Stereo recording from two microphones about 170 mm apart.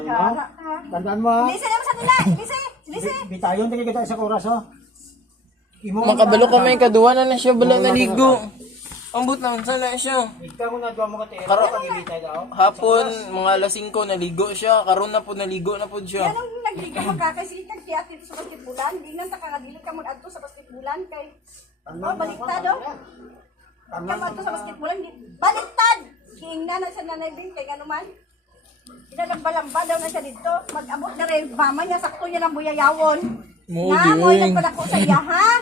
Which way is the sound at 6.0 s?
25° right (ahead or behind).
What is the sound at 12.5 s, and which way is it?
Speech, 35° left (ahead or behind).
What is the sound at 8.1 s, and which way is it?
A man's voice, 10° left (ahead or behind).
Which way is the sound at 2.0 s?
20° right (ahead or behind).